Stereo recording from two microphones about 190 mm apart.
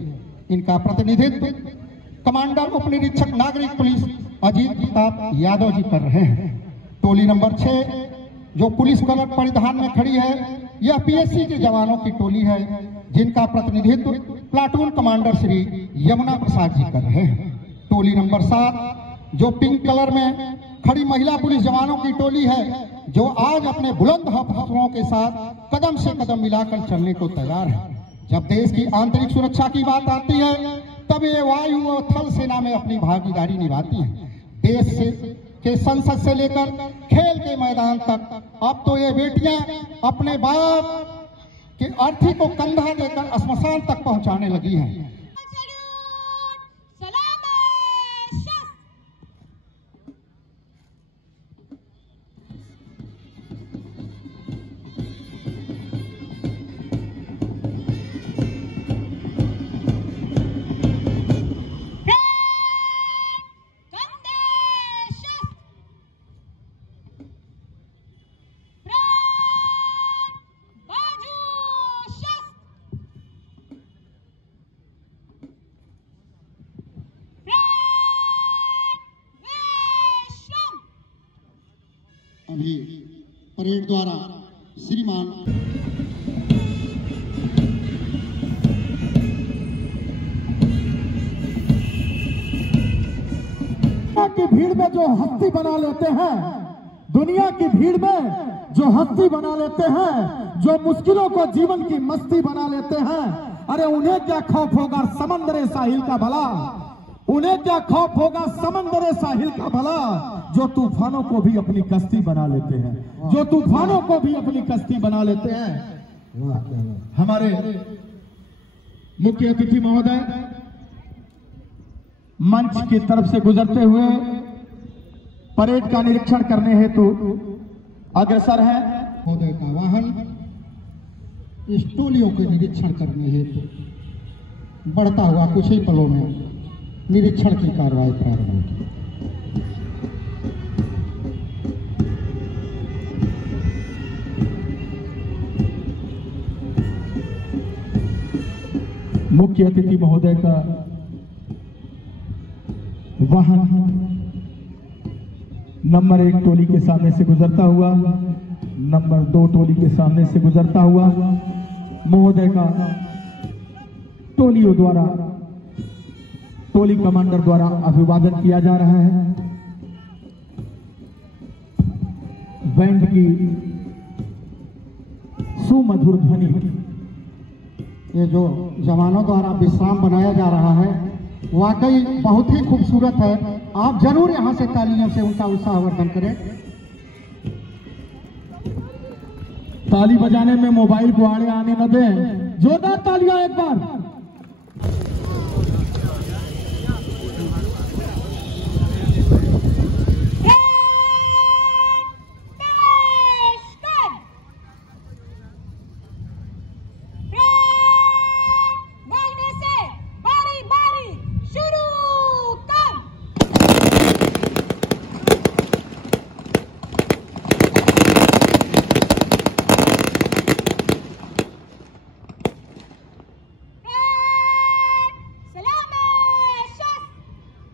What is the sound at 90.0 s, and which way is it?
Vehicle, 50° right (ahead or behind).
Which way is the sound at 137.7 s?
30° left (ahead or behind).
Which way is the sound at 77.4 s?
35° left (ahead or behind).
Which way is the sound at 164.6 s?
35° left (ahead or behind).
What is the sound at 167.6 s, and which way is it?
A man's voice, 15° left (ahead or behind).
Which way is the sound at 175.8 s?
35° left (ahead or behind).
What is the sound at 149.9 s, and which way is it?
A man's voice, 30° left (ahead or behind).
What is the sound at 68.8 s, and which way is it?
Goat, 35° left (ahead or behind).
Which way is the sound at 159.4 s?
35° left (ahead or behind).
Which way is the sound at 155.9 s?
35° left (ahead or behind).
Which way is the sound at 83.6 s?
35° left (ahead or behind).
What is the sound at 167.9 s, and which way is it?
A man's voice, 35° left (ahead or behind).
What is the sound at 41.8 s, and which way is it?
A man's voice, 35° left (ahead or behind).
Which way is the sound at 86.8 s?
Centre (ahead or behind).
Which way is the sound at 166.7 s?
35° left (ahead or behind).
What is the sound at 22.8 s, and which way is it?
A man's voice, 35° left (ahead or behind).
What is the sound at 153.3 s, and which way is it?
A man's voice, 35° left (ahead or behind).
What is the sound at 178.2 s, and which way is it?
A man's voice, 35° left (ahead or behind).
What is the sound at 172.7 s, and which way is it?
A man's voice, 35° left (ahead or behind).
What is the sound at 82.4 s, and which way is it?
Music, 35° left (ahead or behind).